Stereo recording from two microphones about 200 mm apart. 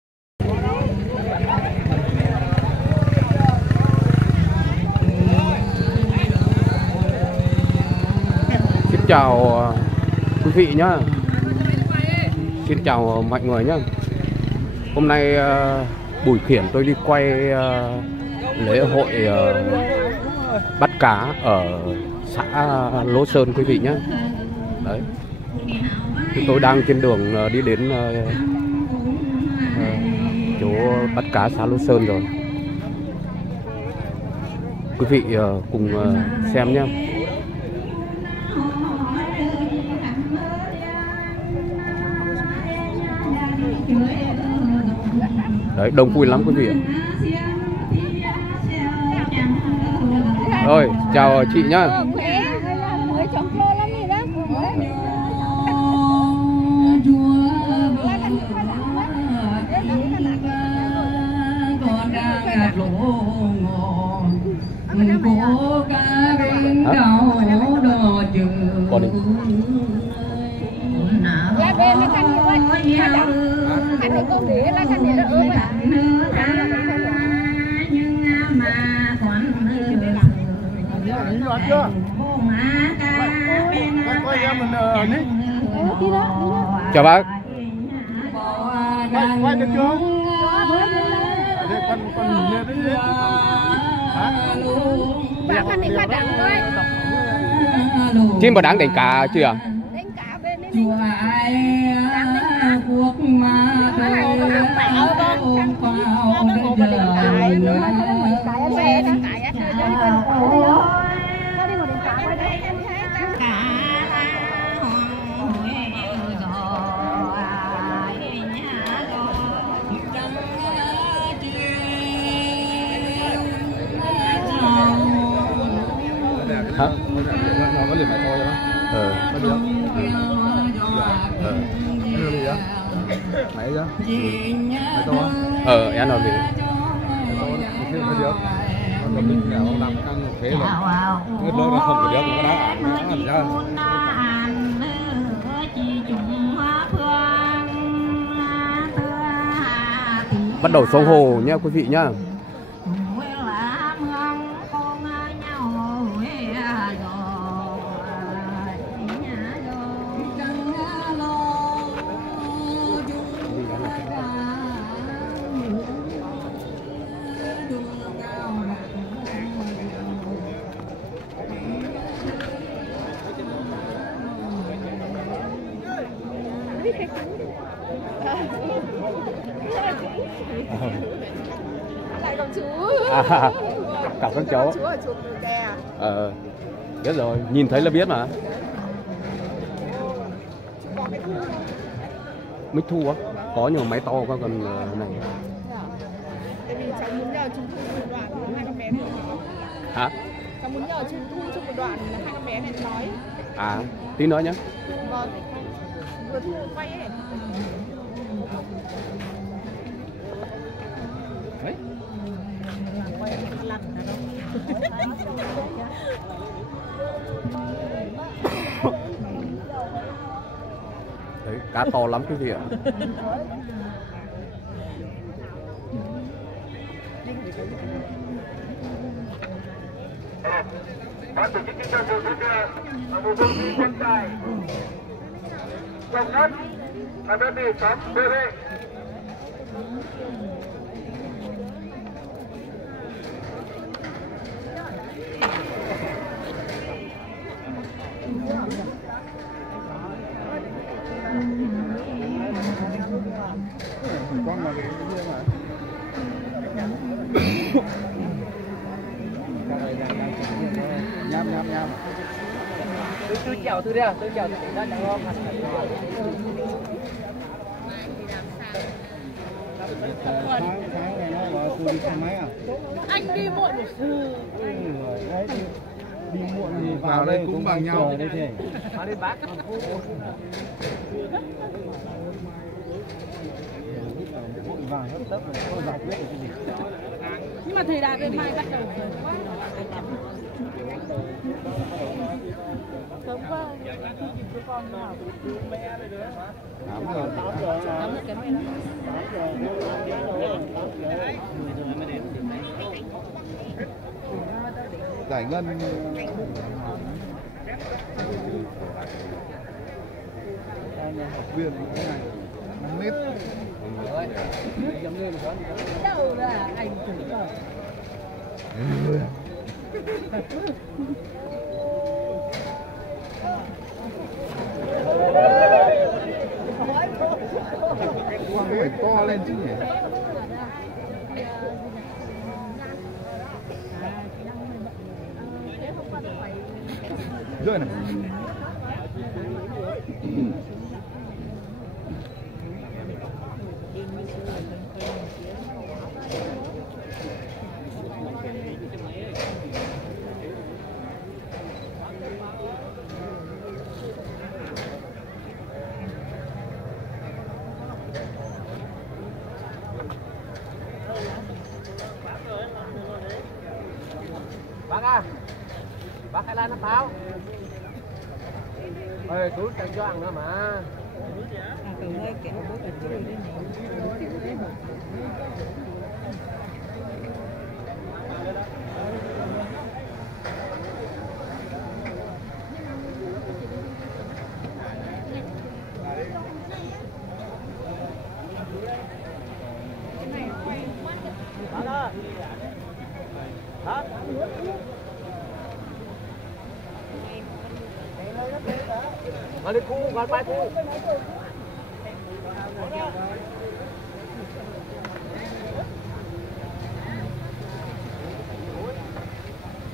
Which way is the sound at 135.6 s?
Centre (ahead or behind).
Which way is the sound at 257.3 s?
55° right (ahead or behind).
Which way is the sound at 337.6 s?
55° right (ahead or behind).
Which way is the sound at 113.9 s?
40° right (ahead or behind).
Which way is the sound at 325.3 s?
40° right (ahead or behind).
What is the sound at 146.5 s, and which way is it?
Music, 30° right (ahead or behind).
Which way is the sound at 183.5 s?
25° right (ahead or behind).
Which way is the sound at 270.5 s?
45° right (ahead or behind).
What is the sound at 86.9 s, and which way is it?
Speech, 10° left (ahead or behind).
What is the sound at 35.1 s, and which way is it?
Speech, 10° left (ahead or behind).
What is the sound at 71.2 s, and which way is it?
Speech, 55° right (ahead or behind).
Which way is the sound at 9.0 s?
5° left (ahead or behind).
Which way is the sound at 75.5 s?
50° right (ahead or behind).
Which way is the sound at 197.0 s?
40° right (ahead or behind).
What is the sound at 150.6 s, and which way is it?
Speech, 15° left (ahead or behind).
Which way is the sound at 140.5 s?
15° right (ahead or behind).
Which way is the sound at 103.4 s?
45° right (ahead or behind).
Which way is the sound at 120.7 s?
35° right (ahead or behind).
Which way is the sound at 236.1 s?
55° right (ahead or behind).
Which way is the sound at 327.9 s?
45° right (ahead or behind).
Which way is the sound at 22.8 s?
10° left (ahead or behind).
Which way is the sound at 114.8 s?
40° right (ahead or behind).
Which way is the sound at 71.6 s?
30° right (ahead or behind).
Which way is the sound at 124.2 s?
40° right (ahead or behind).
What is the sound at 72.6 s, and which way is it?
A woman's voice, 50° right (ahead or behind).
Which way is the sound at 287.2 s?
50° right (ahead or behind).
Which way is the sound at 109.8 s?
35° right (ahead or behind).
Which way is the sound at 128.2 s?
55° right (ahead or behind).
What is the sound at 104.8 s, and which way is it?
Speech, 30° left (ahead or behind).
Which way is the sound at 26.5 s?
10° left (ahead or behind).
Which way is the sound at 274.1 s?
55° right (ahead or behind).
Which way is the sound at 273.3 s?
50° right (ahead or behind).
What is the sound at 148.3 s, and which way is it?
Child singing, 20° right (ahead or behind).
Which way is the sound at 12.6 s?
Centre (ahead or behind).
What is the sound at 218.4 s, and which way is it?
Cough, 10° right (ahead or behind).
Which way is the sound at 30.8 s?
10° left (ahead or behind).